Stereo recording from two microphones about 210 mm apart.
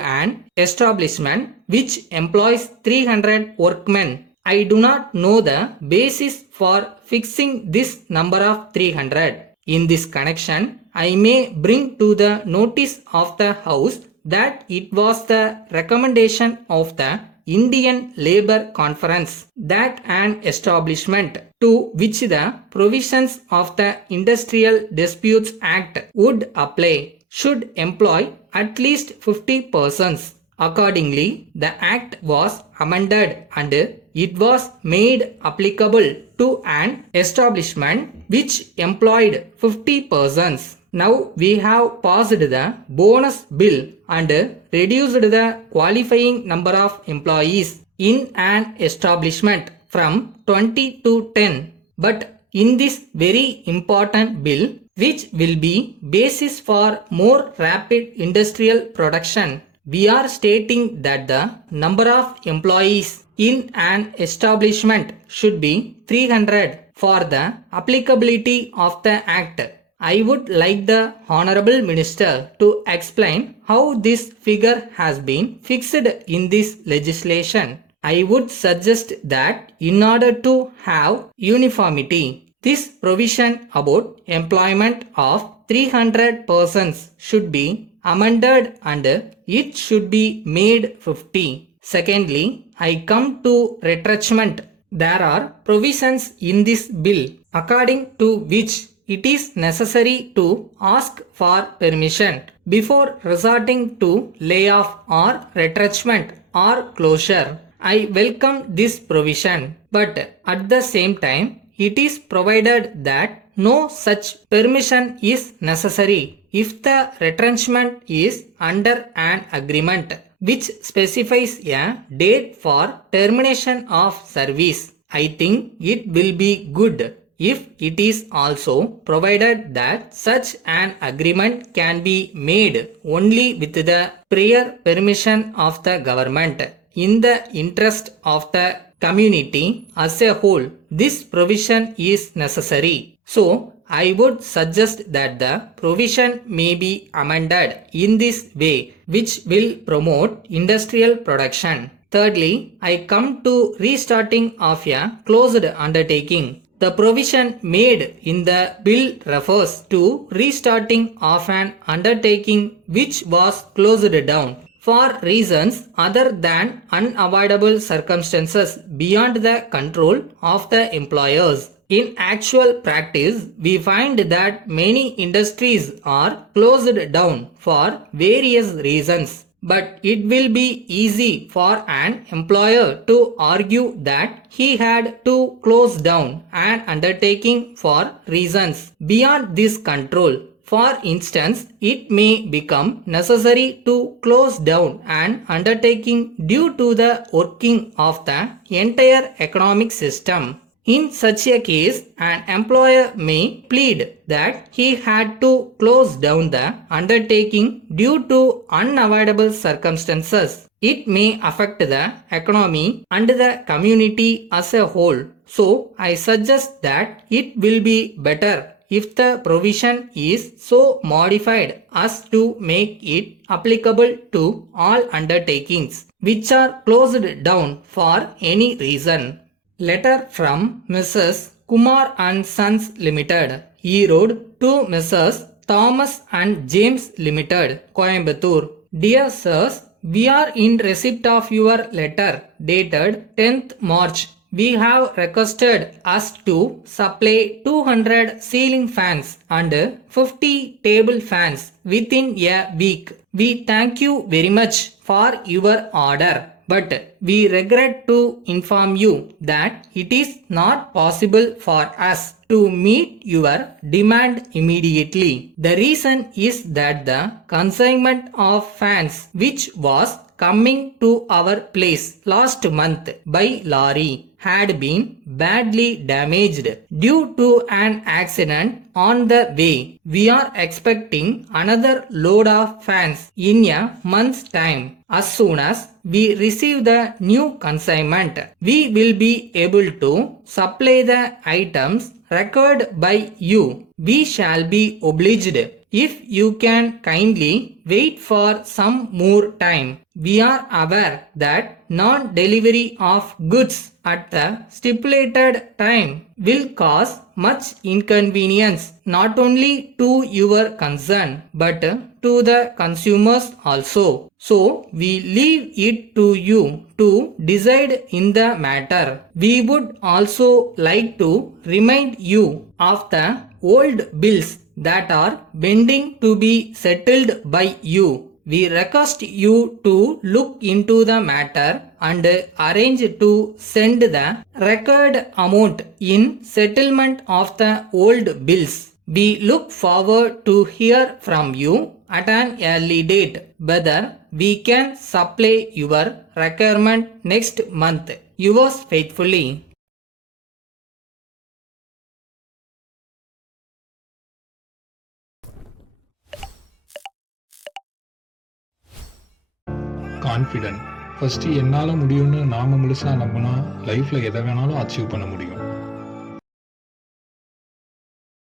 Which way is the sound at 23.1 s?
50° right (ahead or behind).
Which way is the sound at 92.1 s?
50° right (ahead or behind).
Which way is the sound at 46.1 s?
50° right (ahead or behind).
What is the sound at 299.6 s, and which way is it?
Speech, 50° right (ahead or behind).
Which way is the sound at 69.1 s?
50° right (ahead or behind).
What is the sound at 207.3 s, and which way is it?
Speech, 50° right (ahead or behind).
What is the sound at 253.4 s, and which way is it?
Speech, 50° right (ahead or behind).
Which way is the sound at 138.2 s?
50° right (ahead or behind).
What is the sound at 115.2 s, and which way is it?
Speech, 50° right (ahead or behind).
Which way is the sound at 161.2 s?
50° right (ahead or behind).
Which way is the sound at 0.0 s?
50° right (ahead or behind).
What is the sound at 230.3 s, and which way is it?
Speech, 45° right (ahead or behind).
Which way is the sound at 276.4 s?
50° right (ahead or behind).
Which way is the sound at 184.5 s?
50° right (ahead or behind).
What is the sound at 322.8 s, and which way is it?
Speech, 50° right (ahead or behind).